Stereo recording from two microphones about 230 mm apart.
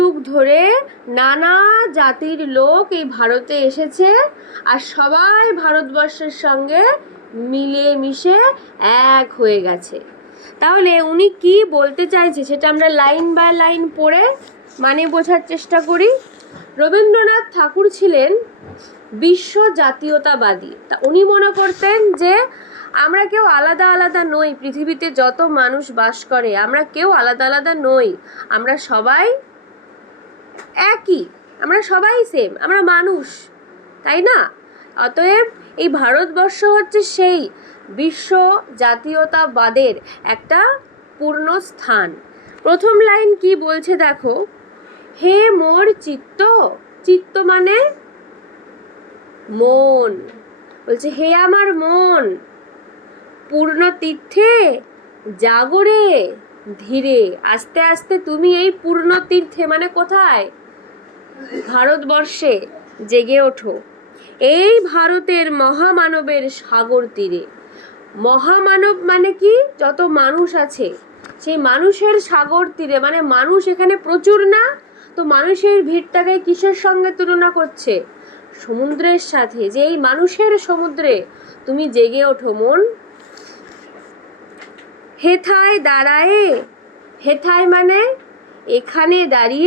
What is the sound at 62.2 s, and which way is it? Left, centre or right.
A woman's voice, right.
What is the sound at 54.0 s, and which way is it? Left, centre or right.
A woman's voice, right.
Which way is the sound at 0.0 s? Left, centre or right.
Right.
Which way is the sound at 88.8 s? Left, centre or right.
Right.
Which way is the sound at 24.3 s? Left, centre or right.
Right.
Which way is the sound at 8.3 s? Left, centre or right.
Right.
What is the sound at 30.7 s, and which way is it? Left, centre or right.
Speech, right.